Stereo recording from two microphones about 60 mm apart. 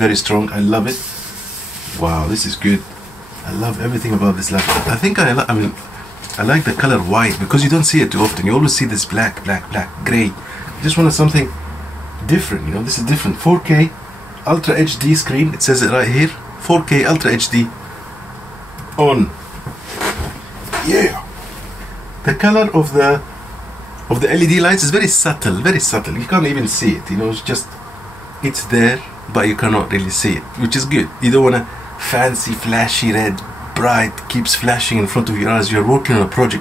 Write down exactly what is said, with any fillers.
Very strong. I love it. Wow, this is good. I love everything about this laptop. I think I, I mean, I like the color white because you don't see it too often. You always see this black, black, black, gray. I just wanted something different, you know. This is different. four K Ultra H D screen. It says it right here. four K Ultra H D on. Yeah. The color of the of the L E D lights is very subtle, very subtle. You can't even see it, you know. It's just it's there, but you cannot really see it, which is good. You don't want a fancy, flashy red, bright, keeps flashing in front of your eyes. You're working on a project.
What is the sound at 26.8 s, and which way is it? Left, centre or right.
Speech, centre.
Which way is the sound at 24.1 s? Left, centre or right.
Centre.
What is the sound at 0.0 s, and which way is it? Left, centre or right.
Speech, centre.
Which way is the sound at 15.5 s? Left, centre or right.
Centre.